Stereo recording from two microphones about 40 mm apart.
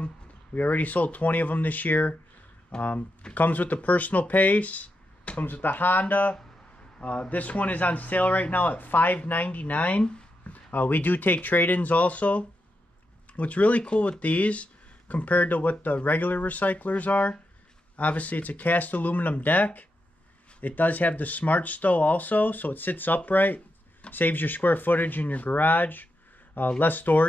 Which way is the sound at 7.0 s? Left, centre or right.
Left.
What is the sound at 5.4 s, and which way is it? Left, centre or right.
Speech, left.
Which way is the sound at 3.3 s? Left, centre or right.
Left.